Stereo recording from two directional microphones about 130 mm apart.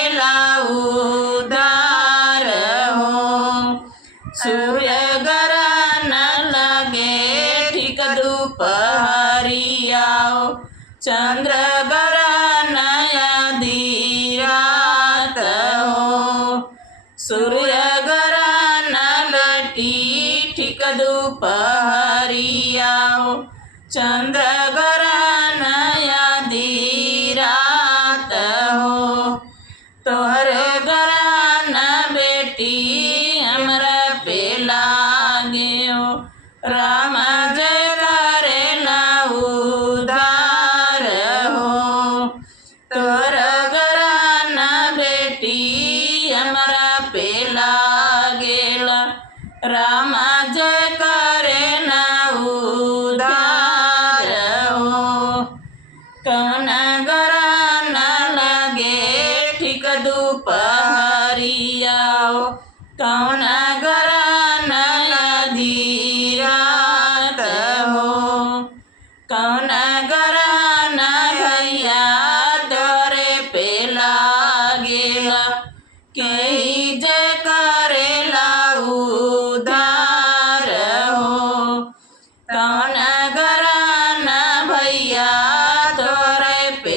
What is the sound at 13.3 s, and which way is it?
Music, 45° left (ahead or behind).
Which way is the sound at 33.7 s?
40° left (ahead or behind).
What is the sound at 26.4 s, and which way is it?
Carnatic music, 40° left (ahead or behind).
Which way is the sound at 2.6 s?
10° right (ahead or behind).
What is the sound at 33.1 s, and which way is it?
Child singing, 40° left (ahead or behind).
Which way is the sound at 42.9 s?
10° right (ahead or behind).